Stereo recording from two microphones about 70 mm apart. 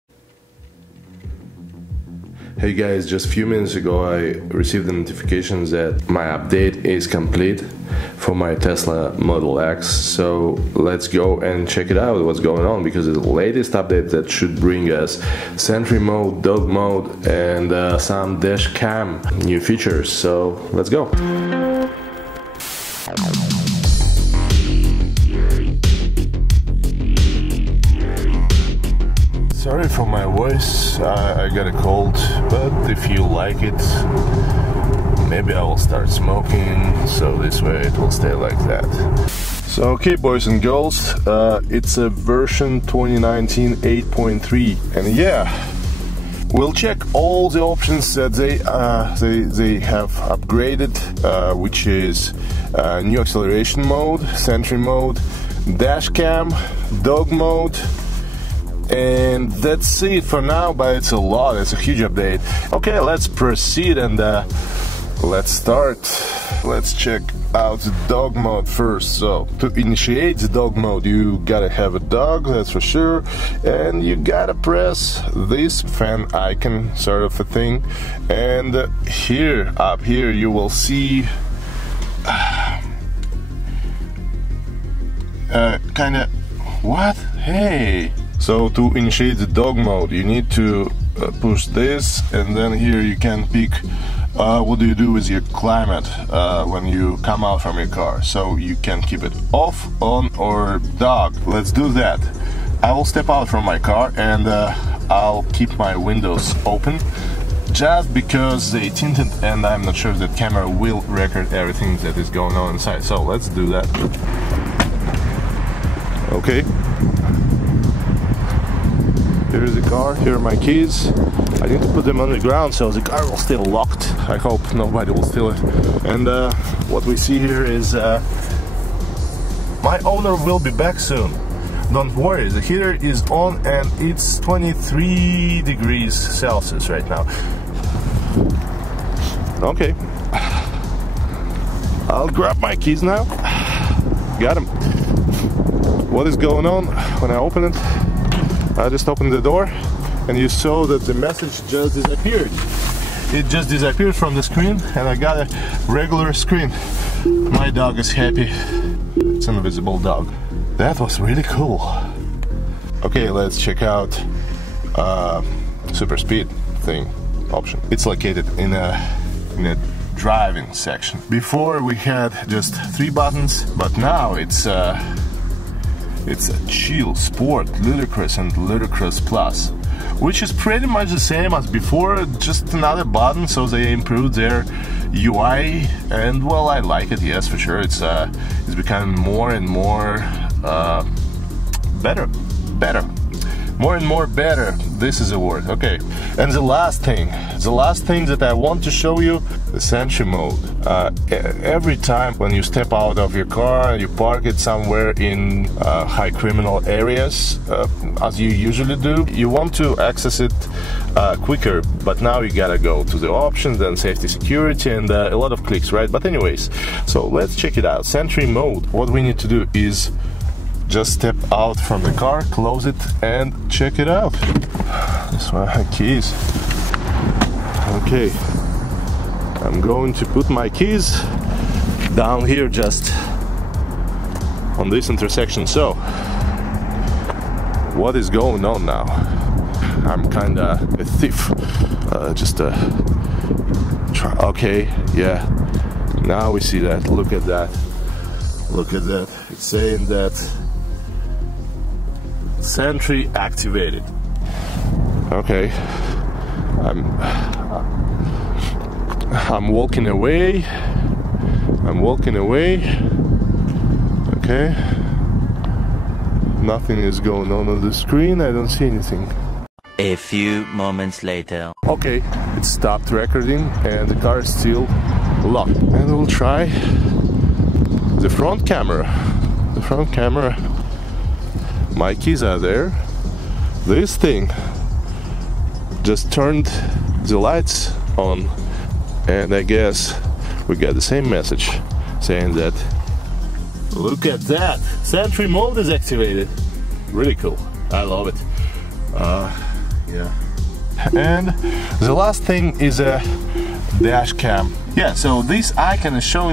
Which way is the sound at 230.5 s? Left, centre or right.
Centre.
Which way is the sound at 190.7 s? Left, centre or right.
Centre.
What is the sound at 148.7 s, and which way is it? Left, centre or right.
Speech, centre.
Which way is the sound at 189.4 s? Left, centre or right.
Centre.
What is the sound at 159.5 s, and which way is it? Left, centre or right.
Speech, centre.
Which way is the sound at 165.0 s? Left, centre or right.
Centre.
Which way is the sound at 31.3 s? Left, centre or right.
Right.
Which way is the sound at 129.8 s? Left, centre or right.
Right.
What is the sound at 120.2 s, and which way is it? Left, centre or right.
Speech, centre.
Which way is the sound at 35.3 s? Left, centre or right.
Right.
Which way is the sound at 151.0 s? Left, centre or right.
Right.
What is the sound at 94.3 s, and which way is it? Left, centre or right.
Speech, centre.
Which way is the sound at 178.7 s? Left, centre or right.
Right.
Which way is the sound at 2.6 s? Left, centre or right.
Centre.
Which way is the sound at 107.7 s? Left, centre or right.
Centre.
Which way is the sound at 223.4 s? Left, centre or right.
Centre.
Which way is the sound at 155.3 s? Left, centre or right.
Centre.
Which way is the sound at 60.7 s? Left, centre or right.
Right.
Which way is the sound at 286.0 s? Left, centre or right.
Centre.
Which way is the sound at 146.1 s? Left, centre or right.
Centre.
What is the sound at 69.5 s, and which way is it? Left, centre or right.
Speech, centre.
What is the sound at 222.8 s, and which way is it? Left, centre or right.
Speech, right.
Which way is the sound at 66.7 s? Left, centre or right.
Centre.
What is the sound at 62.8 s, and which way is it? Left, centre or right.
Speech, centre.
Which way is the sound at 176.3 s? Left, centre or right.
Right.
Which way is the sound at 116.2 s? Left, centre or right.
Centre.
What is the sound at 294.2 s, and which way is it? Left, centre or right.
Speech, right.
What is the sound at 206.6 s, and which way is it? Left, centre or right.
Speech, centre.